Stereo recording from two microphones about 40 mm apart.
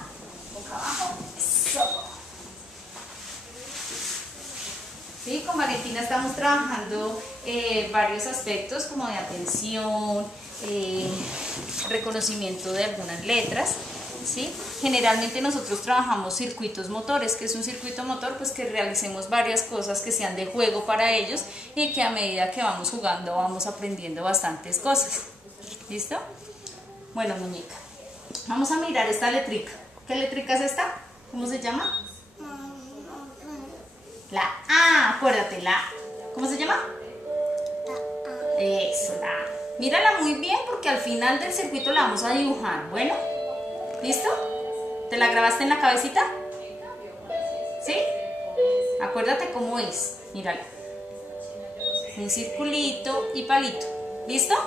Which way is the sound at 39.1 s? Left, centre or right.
Centre.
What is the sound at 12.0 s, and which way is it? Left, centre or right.
A woman's voice, centre.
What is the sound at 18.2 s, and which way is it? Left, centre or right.
A woman's voice, centre.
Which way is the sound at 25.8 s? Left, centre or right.
Right.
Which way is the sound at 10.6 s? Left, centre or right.
Centre.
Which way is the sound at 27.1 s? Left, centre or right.
Centre.